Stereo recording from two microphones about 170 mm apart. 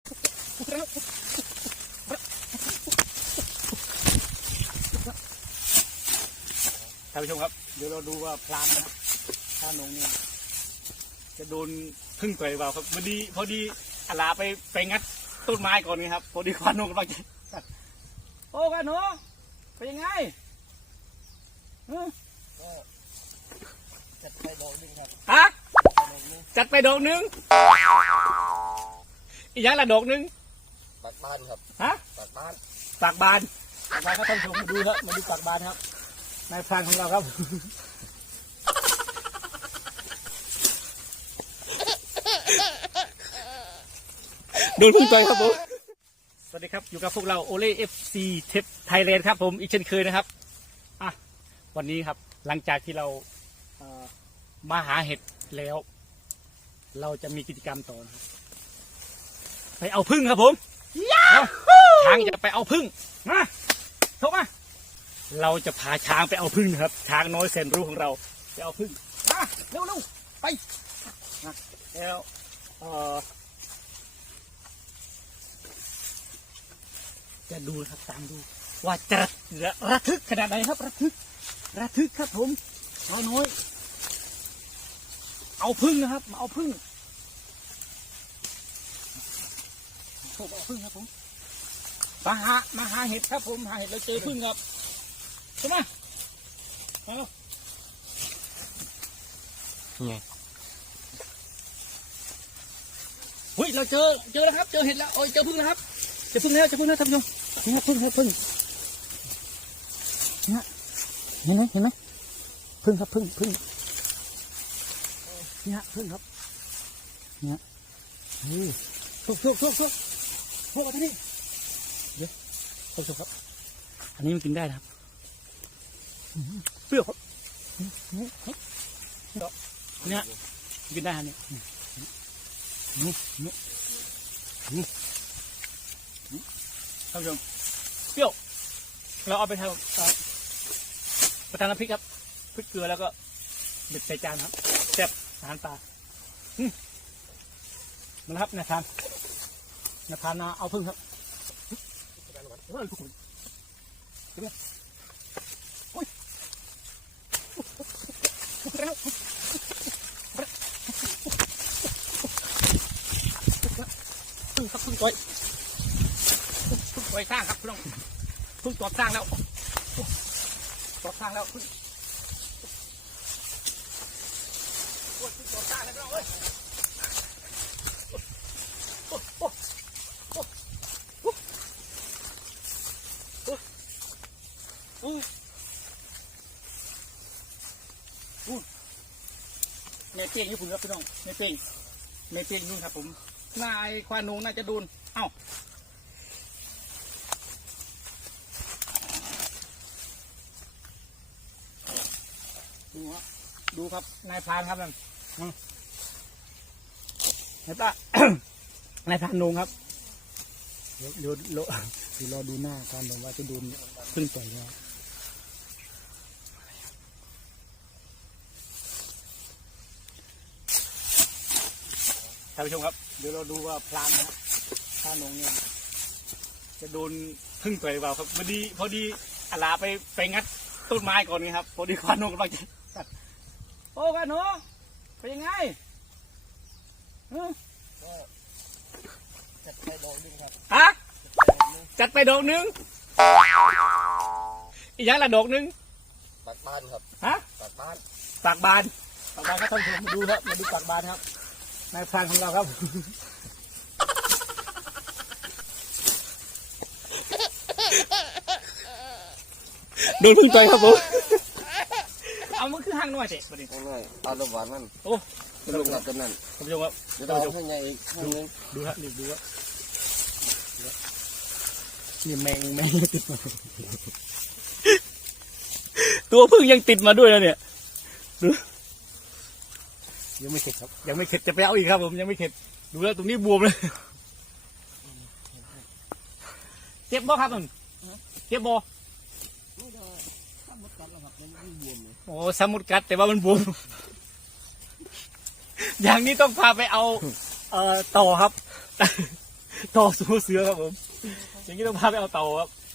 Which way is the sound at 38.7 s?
Centre (ahead or behind).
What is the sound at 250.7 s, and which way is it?
Speech, 25° left (ahead or behind).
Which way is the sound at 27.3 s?
Centre (ahead or behind).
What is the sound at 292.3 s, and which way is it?
Speech, centre (ahead or behind).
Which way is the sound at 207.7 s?
15° left (ahead or behind).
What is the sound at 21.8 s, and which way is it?
Speech, 10° right (ahead or behind).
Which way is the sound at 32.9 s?
15° left (ahead or behind).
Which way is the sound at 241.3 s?
5° left (ahead or behind).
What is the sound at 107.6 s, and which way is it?
Speech, 45° left (ahead or behind).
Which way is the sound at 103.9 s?
25° left (ahead or behind).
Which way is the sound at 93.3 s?
20° right (ahead or behind).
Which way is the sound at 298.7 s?
5° right (ahead or behind).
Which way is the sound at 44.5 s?
60° left (ahead or behind).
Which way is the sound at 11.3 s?
Centre (ahead or behind).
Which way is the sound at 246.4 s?
30° right (ahead or behind).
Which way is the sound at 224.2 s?
5° left (ahead or behind).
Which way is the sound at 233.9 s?
15° right (ahead or behind).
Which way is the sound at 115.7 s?
5° left (ahead or behind).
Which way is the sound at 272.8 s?
30° left (ahead or behind).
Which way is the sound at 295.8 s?
Centre (ahead or behind).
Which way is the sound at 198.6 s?
5° left (ahead or behind).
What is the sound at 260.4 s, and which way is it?
Speech, 25° left (ahead or behind).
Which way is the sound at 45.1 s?
25° left (ahead or behind).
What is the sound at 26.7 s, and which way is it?
Speech, 15° right (ahead or behind).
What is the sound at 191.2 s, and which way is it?
Speech, 25° left (ahead or behind).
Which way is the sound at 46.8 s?
5° right (ahead or behind).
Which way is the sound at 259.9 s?
60° left (ahead or behind).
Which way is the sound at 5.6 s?
Centre (ahead or behind).